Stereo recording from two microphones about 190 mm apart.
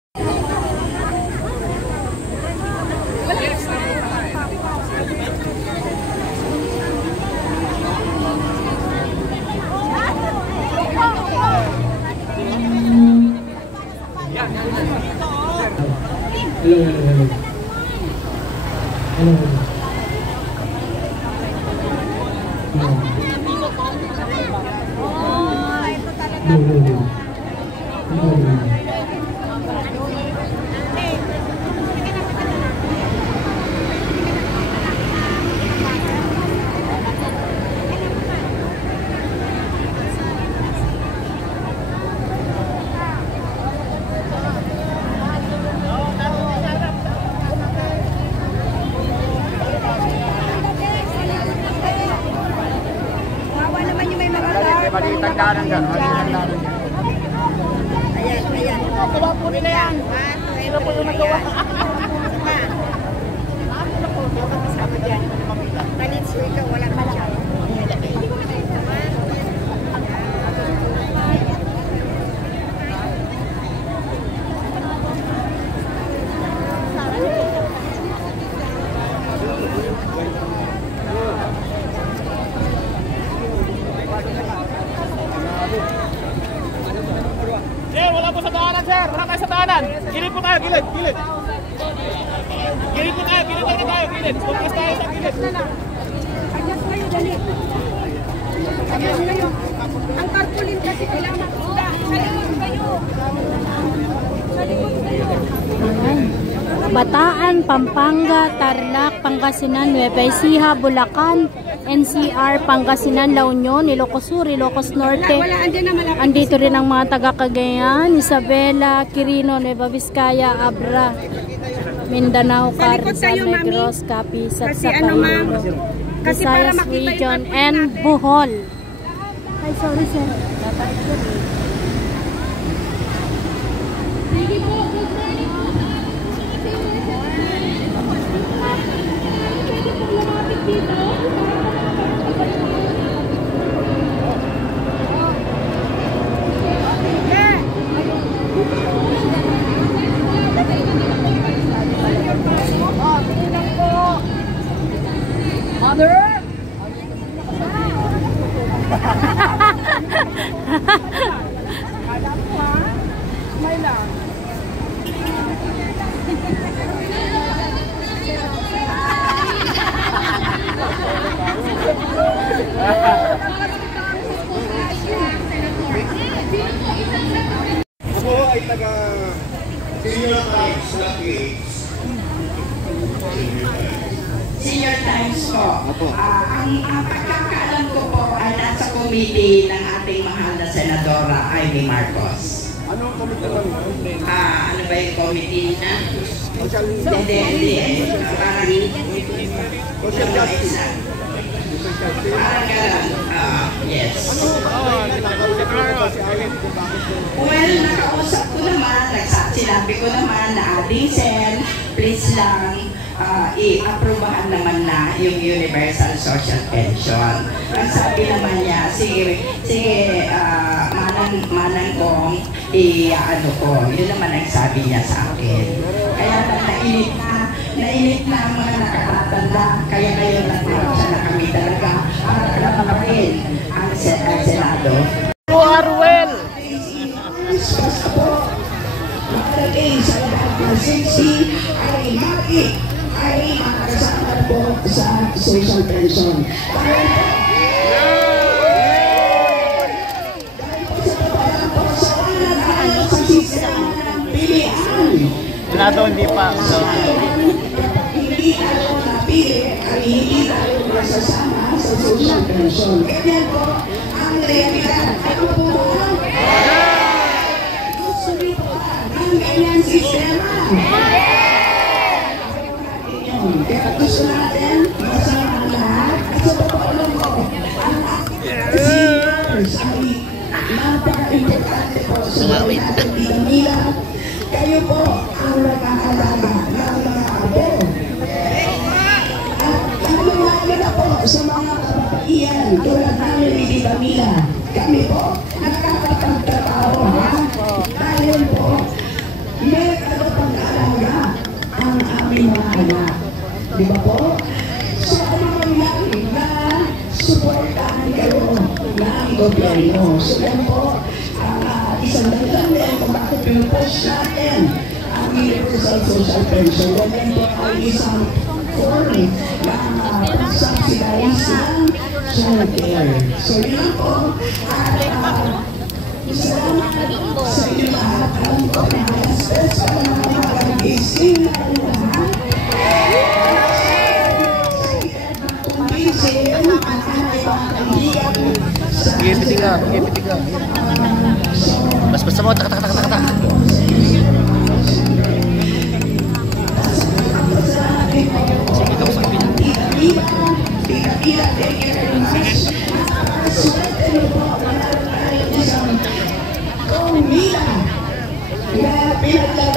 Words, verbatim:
Hello, hello, hello. Hello, hello. No, no, no. No, no. Tandaan dyan, tandaan dyan. Ayan, ayan. Gawa po nila yan. Sino po yung nagawa? Saka. Ano po, kasama dyan. Kalit siya, ikaw walang matya. Sir, wala kayo sa daanan. Gilid po tayo, gilid, gilid. Gilid po tayo, gilid tayo tayo, gilid. Focus tayo sa gilid. Adjust kayo, dali. Adjust kayo. Ang tarpaulin kasi kailangan makita. Salikod kayo. Salikod kayo. Bataan, Pampanga, Tarlac, Pangasinan, Nueva Ecija, Bulacan, N C R, Pangasinan, La Union, Ilocos Sur, Ilocos Norte. Andito rin ang mga taga Cagayan, Isabela, Quirino, Nueva Vizcaya, Abra, Mindanao, Carrizal, Negros, Capiz, at Iloilo, Visayas Region, and Bohol. Ay, sorry sir. Thank you po. Good morning po sa ating pwede po lumapit dito. Mother! Kala po ha? Smile lang. Ako ay taga Senior Times na Kids. Senior Times po. Uh, ang, ang pagkakaalam ko po ay nasa committee ng ating mahal na Senadora Amy Marcos. Anong committee lang? Ah, ano ba yung committee na? Hindi, hindi. Parang social justice. Parang gano'n. Ah, yes. Ano ba? Nakausap ko ba si Alan kung bakit ko? Well, nakausap ko naman. Sinabi ko naman na adding sen, please lang i-aprobahan naman na yung universal social pension. Ang sabi naman niya, sige, sige, uh, manang, manang kong i-ano ko. Yun naman ang sabi niya sa akin. Kaya na nainit na, nainit na ang mga nakatatanda. Kaya ngayon nagpapasya na kami talaga para kalapapin ang, ang Senado. You are well! Basta po, makarating sa lahat ng sixty ay mati ay makakasama po sa social pension. Dahil po, dahil po sa papalang po sa wala sa sistema ng pilihan. Senado hindi pa. Hindi tayo napili ay hindi tayo masasama sa social pension. Ganyan po ang realidad. Ako po mga gusto rin po ang ganyan sistema. Kaya gusto natin masama ang lahat. At sa totoo lang po, ang seniors ay napaka-importante po sa mga natin dito nila. Kayo po ang nag-aalaga ng mga abo. At lalo na po sa mga kababaihan tulad namin ni Tita Mila. Kami po nakakapagtrabaho ha. Dahil po may pag-aalaga ang aming mga anak. Di ba po? So ano man lang na supportahan kayo ng gobyerno. So yan po, uh, isang dahilan din kung bakit pinupush natin ang universal social pension. Yan po ay isang form na pag-subsidize ng child care. So yun po, at uh, salamat sa inyo lahat. Alam ko na alas-tres pa naman ang mag-ising na lahat. Sige, petiga, sige, petiga. Mas basta mo, tak tak tak tak tak. Sige, ito sa pin. Kung Mila,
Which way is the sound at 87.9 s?
35° right (ahead or behind).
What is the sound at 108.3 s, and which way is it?
A woman's voice, 15° left (ahead or behind).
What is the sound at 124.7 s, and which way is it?
Speech, 60° left (ahead or behind).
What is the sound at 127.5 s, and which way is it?
Speech, 10° left (ahead or behind).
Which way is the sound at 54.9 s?
10° left (ahead or behind).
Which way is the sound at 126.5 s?
45° left (ahead or behind).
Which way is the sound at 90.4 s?
15° left (ahead or behind).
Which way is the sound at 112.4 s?
10° left (ahead or behind).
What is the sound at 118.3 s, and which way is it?
A woman's voice, 25° left (ahead or behind).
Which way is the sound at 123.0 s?
60° left (ahead or behind).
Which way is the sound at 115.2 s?
55° left (ahead or behind).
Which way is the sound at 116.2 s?
25° left (ahead or behind).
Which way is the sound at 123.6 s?
20° left (ahead or behind).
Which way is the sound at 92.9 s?
35° left (ahead or behind).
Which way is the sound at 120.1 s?
25° left (ahead or behind).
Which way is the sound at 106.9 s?
15° left (ahead or behind).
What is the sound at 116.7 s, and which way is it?
Speech, 10° left (ahead or behind).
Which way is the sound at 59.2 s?
15° left (ahead or behind).